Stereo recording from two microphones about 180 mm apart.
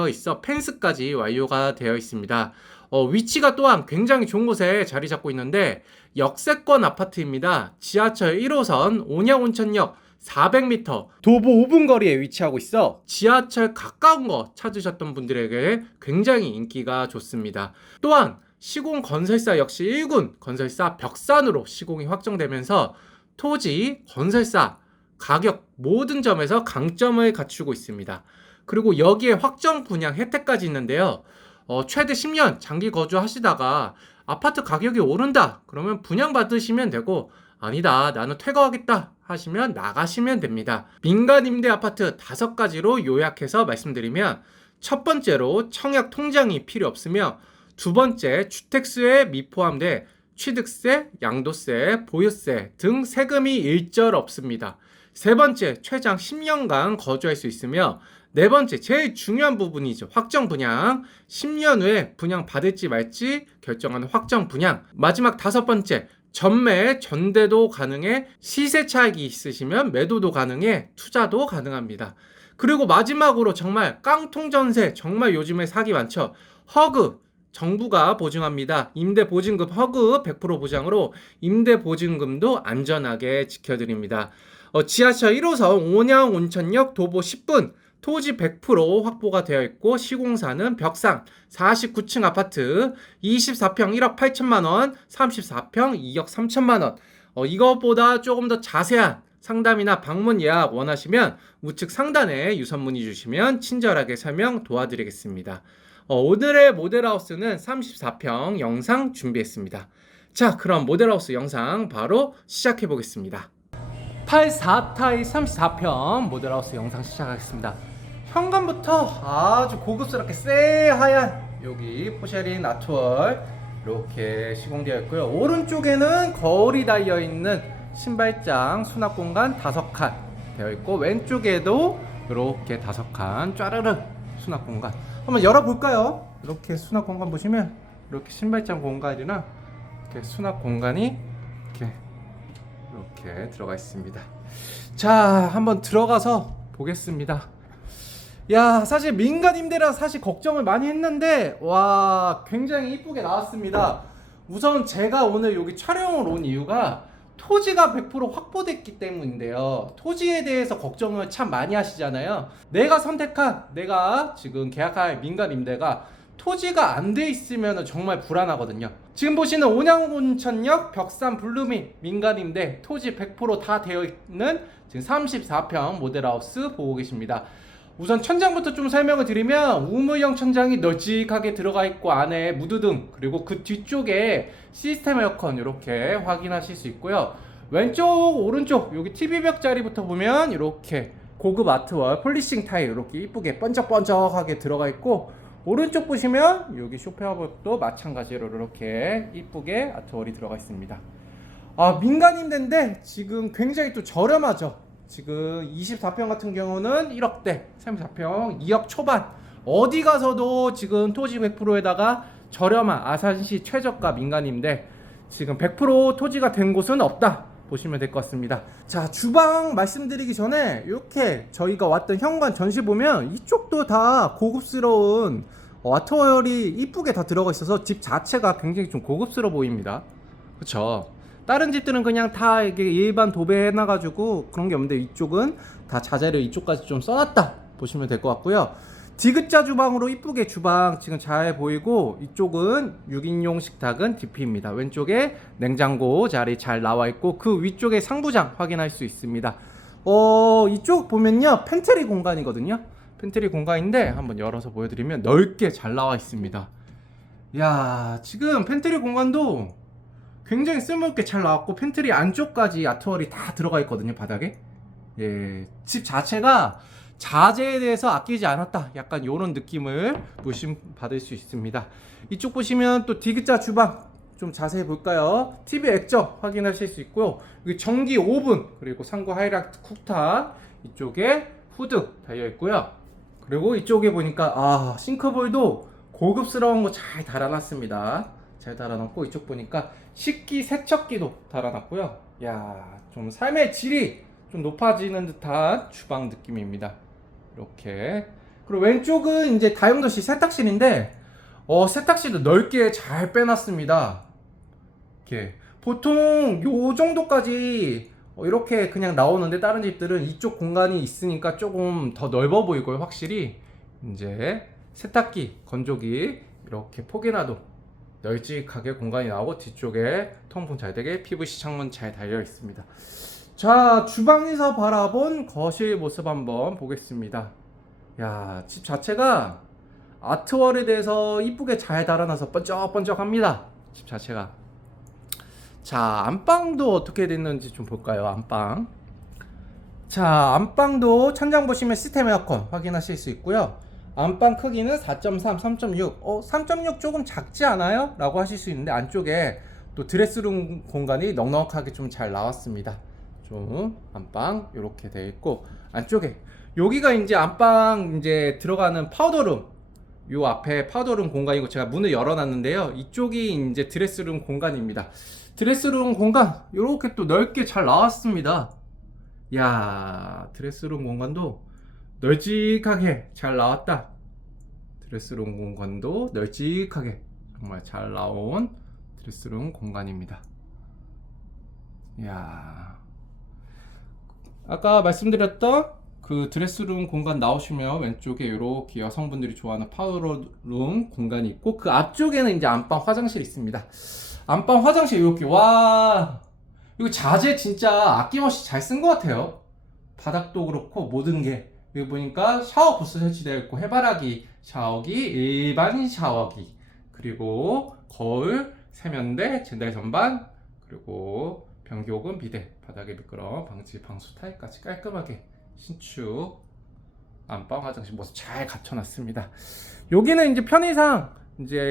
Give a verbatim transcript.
있어 펜스까지 완료가 되어 있습니다. 어, 위치가 또한 굉장히 좋은 곳에 자리 잡고 있는데 역세권 아파트입니다. 지하철 일 호선 온양온천역 사백 미터 도보 오 분 거리에 위치하고 있어 지하철 가까운 거 찾으셨던 분들에게 굉장히 인기가 좋습니다. 또한 시공 건설사 역시 일 군 건설사 벽산으로 시공이 확정되면서 토지, 건설사, 가격 모든 점에서 강점을 갖추고 있습니다. 그리고 여기에 확정 분양 혜택까지 있는데요. 어, 최대 십 년 장기 거주하시다가 아파트 가격이 오른다 그러면 분양 받으시면 되고, 아니다 나는 퇴거하겠다 하시면 나가시면 됩니다. 민간 임대 아파트 다섯 가지로 요약해서 말씀드리면, 첫 번째로 청약 통장이 필요 없으며, 두 번째 주택수에 미포함돼 취득세, 양도세, 보유세 등 세금이 일절 없습니다. 세 번째 최장 십 년간 거주할 수 있으며, 네 번째 제일 중요한 부분이죠. 확정 분양. 십 년 후에 분양 받을지 말지 결정하는 확정 분양. 마지막 다섯 번째 전매, 전대도 가능해, 시세 차익이 있으시면 매도도 가능해, 투자도 가능합니다. 그리고 마지막으로 정말 깡통 전세, 정말 요즘에 사기 많죠. 허그, 정부가 보증합니다. 임대보증금 허그 백 퍼센트 보장으로 임대보증금도 안전하게 지켜드립니다. 어, 지하철 일 호선 온양온천역 도보 십 분, 토지 백 퍼센트 확보가 되어 있고, 시공사는 벽산 사십구 층 아파트 이십사 평 일억 팔천만 원, 삼십사 평 이억 삼천만 원. 어, 이것보다 조금 더 자세한 상담이나 방문 예약 원하시면 우측 상단에 유선 문의 주시면 친절하게 설명 도와드리겠습니다. 어, 오늘의 모델하우스는 삼십사 평 영상 준비했습니다. 자, 그럼 모델하우스 영상 바로 시작해 보겠습니다. 팔십사 타입 삼십사 평 모델하우스 영상 시작하겠습니다. 현관부터 아주 고급스럽게 새하얀 여기 포쉐린 아트월 이렇게 시공되어 있고요. 오른쪽에는 거울이 달려있는 신발장 수납 공간 다섯 칸 되어 있고, 왼쪽에도 이렇게 다섯 칸 쫘르르 수납 공간 한번 열어볼까요? 이렇게 수납 공간 보시면 이렇게 신발장 공간이나 이렇게 수납 공간이 이렇게 이렇게 들어가 있습니다. 자, 한번 들어가서 보겠습니다. 야, 사실 민간 임대라 사실 걱정을 많이 했는데 와, 굉장히 이쁘게 나왔습니다. 우선 제가 오늘 여기 촬영을 온 이유가 토지가 백 퍼센트 확보됐기 때문인데요. 토지에 대해서 걱정을 참 많이 하시잖아요. 내가 선택한, 내가 지금 계약할 민간 임대가 토지가 안 돼 있으면 정말 불안하거든요. 지금 보시는 온양온천역 벽산 블루민 민간 임대 토지 백 퍼센트 다 되어 있는 지금 삼십사 평 모델하우스 보고 계십니다. 우선 천장부터 좀 설명을 드리면, 우물형 천장이 널찍하게 들어가 있고 안에 무드등, 그리고 그 뒤쪽에 시스템 에어컨 이렇게 확인하실 수 있고요. 왼쪽 오른쪽 여기 티비 벽 자리부터 보면 이렇게 고급 아트월 폴리싱 타일 이렇게 이쁘게 번쩍번쩍하게 들어가 있고, 오른쪽 보시면 여기 쇼파벽도 마찬가지로 이렇게 이쁘게 아트월이 들어가 있습니다. 아, 민간 임대인데 지금 굉장히 또 저렴하죠. 지금 이십사 평 같은 경우는 일억대, 삼십사 평 이억 초반. 어디 가서도 지금 토지 백 퍼센트에다가 저렴한 아산시 최저가 민간 임대, 지금 백 퍼센트 토지가 된 곳은 없다 보시면 될 것 같습니다. 자, 주방 말씀드리기 전에 이렇게 저희가 왔던 현관 전시 보면 이쪽도 다 고급스러운 아트월이 이쁘게 다 들어가 있어서 집 자체가 굉장히 좀 고급스러워 보입니다. 그쵸. 다른 집들은 그냥 다 이게 일반 도배 해놔가지고 그런 게 없는데 이쪽은 다 자재를 이쪽까지 좀 써놨다 보시면 될 것 같고요. 디귿자 주방으로 이쁘게 주방 지금 잘 보이고, 이쪽은 육 인용 식탁은 디피입니다. 왼쪽에 냉장고 자리 잘 나와 있고, 그 위쪽에 상부장 확인할 수 있습니다. 어, 이쪽 보면요, 팬트리 공간이거든요. 팬트리 공간인데 한번 열어서 보여드리면 넓게 잘 나와 있습니다. 야, 지금 팬트리 공간도 굉장히 쓸모있게 잘 나왔고, 팬트리 안쪽까지 아트월이 다 들어가 있거든요, 바닥에. 예, 집 자체가 자재에 대해서 아끼지 않았다, 약간 이런 느낌을 무심 받을 수 있습니다. 이쪽 보시면 또 디귿자 주방 좀 자세히 볼까요? 티비 액정 확인하실 수 있고요. 여기 전기 오븐, 그리고 상고 하이락트 쿡탑, 이쪽에 후드 달려 있고요. 그리고 이쪽에 보니까 아, 싱크볼도 고급스러운 거 잘 달아놨습니다. 잘 달아놨고, 이쪽 보니까 식기 세척기도 달아놨고요. 야, 좀 삶의 질이 좀 높아지는 듯한 주방 느낌입니다. 이렇게. 그리고 왼쪽은 이제 다용도실 세탁실인데, 어, 세탁실도 넓게 잘 빼놨습니다. 이렇게. 보통 요 정도까지 이렇게 그냥 나오는데, 다른 집들은 이쪽 공간이 있으니까 조금 더 넓어 보이고요. 확실히 이제 세탁기, 건조기 이렇게 폭이나도 널찍하게 공간이 나오고, 뒤쪽에 통풍 잘 되게 피브씨 창문 잘 달려 있습니다. 자, 주방에서 바라본 거실 모습 한번 보겠습니다. 야, 집 자체가 아트월에 대해서 이쁘게 잘 달아놔서 번쩍번쩍합니다. 집 자체가. 자, 안방도 어떻게 됐는지 좀 볼까요? 안방. 자, 안방도 천장 보시면 시스템 에어컨 확인하실 수 있고요. 안방 크기는 사 점 삼, 삼 점 육. 어, 삼 점 육 조금 작지 않아요? 라고 하실 수 있는데, 안쪽에 또 드레스룸 공간이 넉넉하게 좀 잘 나왔습니다. 좀 안방 이렇게 되어 있고, 안쪽에 여기가 이제 안방 이제 들어가는 파우더룸, 요 앞에 파우더룸 공간이고, 제가 문을 열어놨는데요. 이쪽이 이제 드레스룸 공간입니다. 드레스룸 공간 이렇게 또 넓게 잘 나왔습니다. 야, 드레스룸 공간도 널찍하게 잘 나왔다. 드레스룸 공간도 널찍하게 정말 잘 나온 드레스룸 공간입니다. 야, 아까 말씀드렸던 그 드레스룸 공간 나오시면 왼쪽에 이렇게 여성분들이 좋아하는 파우더룸 공간이 있고, 그 앞쪽에는 이제 안방 화장실이 있습니다. 안방 화장실 이렇게, 와, 이거 자재 진짜 아낌없이 잘 쓴 것 같아요. 바닥도 그렇고 모든 게. 여기 보니까 샤워 부스 설치되어 있고, 해바라기 샤워기, 일반 샤워기, 그리고 거울, 세면대, 젠달 선반, 그리고 변기호흡 비데, 바닥에 미끄럼 방지 방수 타입까지 깔끔하게 신축 안방 화장실 모습 잘 갖춰놨습니다. 여기는 이제 편의상 이제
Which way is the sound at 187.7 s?
10° right (ahead or behind).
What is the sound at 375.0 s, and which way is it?
Speech, 15° left (ahead or behind).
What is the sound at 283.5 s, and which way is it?
Speech, 10° left (ahead or behind).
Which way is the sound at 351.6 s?
20° left (ahead or behind).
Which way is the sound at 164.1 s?
Centre (ahead or behind).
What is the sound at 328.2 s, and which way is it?
Speech, 10° left (ahead or behind).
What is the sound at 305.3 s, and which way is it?
Speech, 10° left (ahead or behind).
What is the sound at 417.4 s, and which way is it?
Speech, 5° left (ahead or behind).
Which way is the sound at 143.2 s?
Centre (ahead or behind).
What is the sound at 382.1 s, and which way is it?
Speech, 5° right (ahead or behind).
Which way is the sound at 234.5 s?
15° left (ahead or behind).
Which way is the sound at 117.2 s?
10° left (ahead or behind).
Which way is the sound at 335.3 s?
5° left (ahead or behind).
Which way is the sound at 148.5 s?
Centre (ahead or behind).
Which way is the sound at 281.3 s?
10° left (ahead or behind).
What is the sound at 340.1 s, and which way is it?
Speech, 10° left (ahead or behind).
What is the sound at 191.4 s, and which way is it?
Speech, 10° left (ahead or behind).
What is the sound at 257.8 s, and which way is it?
Speech, 5° left (ahead or behind).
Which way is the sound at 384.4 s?
35° left (ahead or behind).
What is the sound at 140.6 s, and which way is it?
Speech, centre (ahead or behind).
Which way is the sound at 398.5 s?
20° left (ahead or behind).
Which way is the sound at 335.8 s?
Centre (ahead or behind).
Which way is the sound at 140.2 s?
10° right (ahead or behind).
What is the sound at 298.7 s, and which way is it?
Speech, 10° left (ahead or behind).